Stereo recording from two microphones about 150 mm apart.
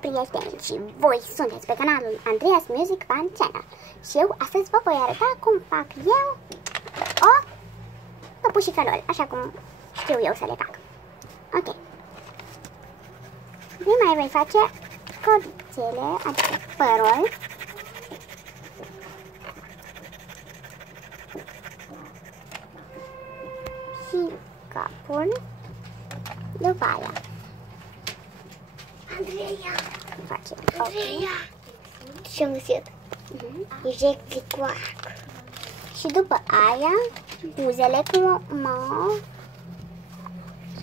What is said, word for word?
Prieteni, și voi sunteți pe canalul Andreas Music Fan Channel și eu astăzi vă voi arăta cum fac eu o păpușică LOL, așa cum știu eu să le fac. Ok. Prima voi face codițele, adică părul. Și capul. După aia Andreea face Andreea ce am găsit? Injecții cu ac. Și după aia buzele cu mă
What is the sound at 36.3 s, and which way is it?
Speech, 40° left (ahead or behind).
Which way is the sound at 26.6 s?
20° left (ahead or behind).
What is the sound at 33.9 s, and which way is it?
Speech, 50° right (ahead or behind).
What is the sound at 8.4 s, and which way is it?
A woman's voice, 20° left (ahead or behind).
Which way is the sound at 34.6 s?
50° right (ahead or behind).